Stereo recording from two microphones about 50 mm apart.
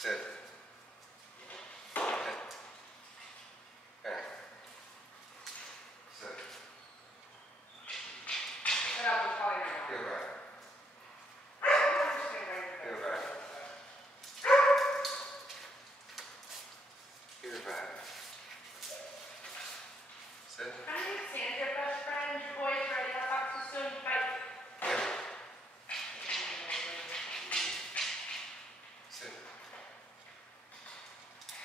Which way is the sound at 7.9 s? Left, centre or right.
Centre.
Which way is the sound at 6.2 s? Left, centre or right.
Centre.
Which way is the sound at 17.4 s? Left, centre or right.
Centre.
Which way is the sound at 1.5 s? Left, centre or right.
Left.